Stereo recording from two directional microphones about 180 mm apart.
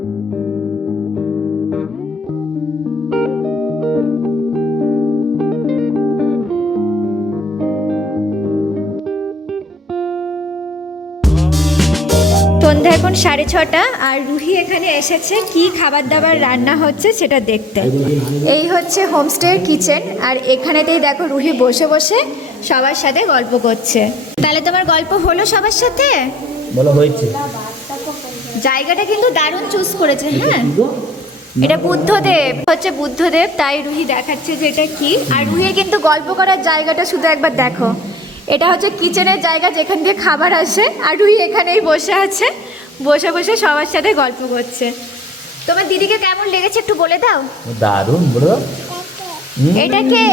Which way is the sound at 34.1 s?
45° left (ahead or behind).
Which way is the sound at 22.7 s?
45° left (ahead or behind).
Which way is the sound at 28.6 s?
55° left (ahead or behind).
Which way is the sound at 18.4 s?
20° right (ahead or behind).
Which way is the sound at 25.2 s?
45° left (ahead or behind).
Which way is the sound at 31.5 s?
5° right (ahead or behind).